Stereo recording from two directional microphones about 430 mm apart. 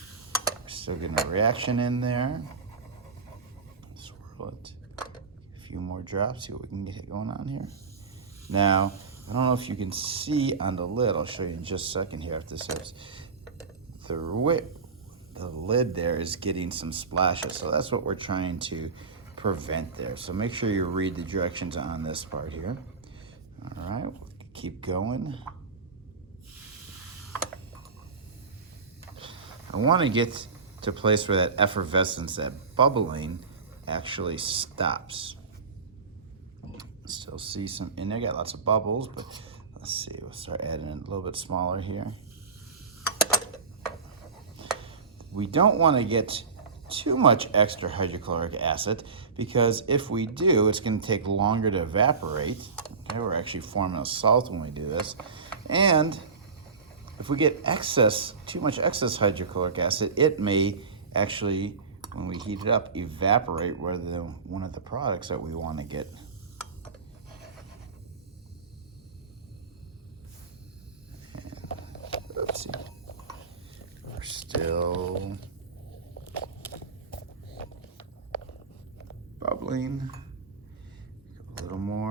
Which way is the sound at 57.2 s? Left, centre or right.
Centre.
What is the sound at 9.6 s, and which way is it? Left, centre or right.
Speech, centre.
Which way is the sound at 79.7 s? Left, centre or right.
Right.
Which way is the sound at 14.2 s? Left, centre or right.
Right.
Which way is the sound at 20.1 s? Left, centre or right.
Centre.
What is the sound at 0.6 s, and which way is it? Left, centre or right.
Cutlery, centre.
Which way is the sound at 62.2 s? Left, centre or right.
Centre.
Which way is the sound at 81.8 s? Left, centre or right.
Right.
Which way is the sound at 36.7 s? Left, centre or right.
Centre.